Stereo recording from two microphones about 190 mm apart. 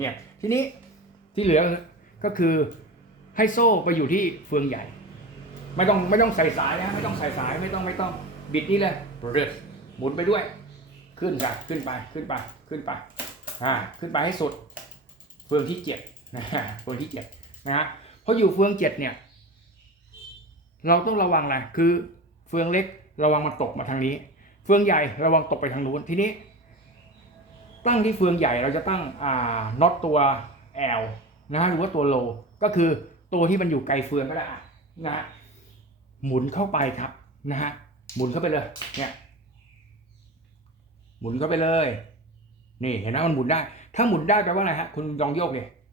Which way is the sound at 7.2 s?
30° left (ahead or behind).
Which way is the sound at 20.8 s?
45° left (ahead or behind).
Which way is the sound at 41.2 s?
30° left (ahead or behind).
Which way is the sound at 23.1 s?
40° left (ahead or behind).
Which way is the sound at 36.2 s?
40° left (ahead or behind).